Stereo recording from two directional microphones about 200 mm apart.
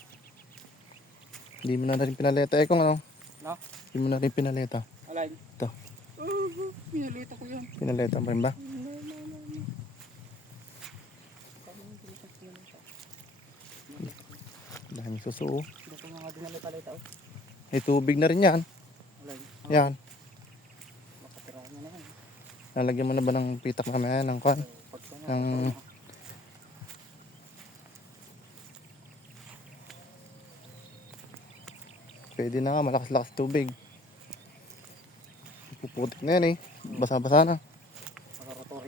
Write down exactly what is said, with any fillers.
Hindi mo na rin pinaleta. Eh kung ano? No? Hindi mo na rin pinaleta. Alay? Ito. Uh, pinaleta ko yan. Pinaleta mo rin ba? No, no, no, no. Daming suso. Dito nga din na may paleta. May tubig na rin yan. Alay? Oh. Yan. Makatirahan na yan. Nalagyan mo na ba ng pitak namin ng kwan? Ng... Pwede na nga, malakas-lakas tubig. Puputik na yan eh. Basa-basa na.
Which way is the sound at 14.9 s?
45° left (ahead or behind).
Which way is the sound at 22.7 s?
45° left (ahead or behind).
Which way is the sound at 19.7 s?
45° left (ahead or behind).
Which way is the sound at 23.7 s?
45° left (ahead or behind).